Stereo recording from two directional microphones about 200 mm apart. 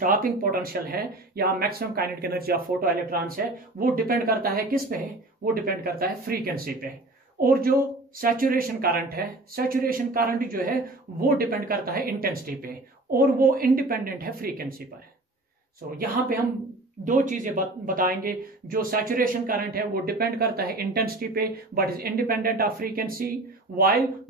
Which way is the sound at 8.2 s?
45° right (ahead or behind).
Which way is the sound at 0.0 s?
45° right (ahead or behind).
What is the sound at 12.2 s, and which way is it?
Speech, 45° right (ahead or behind).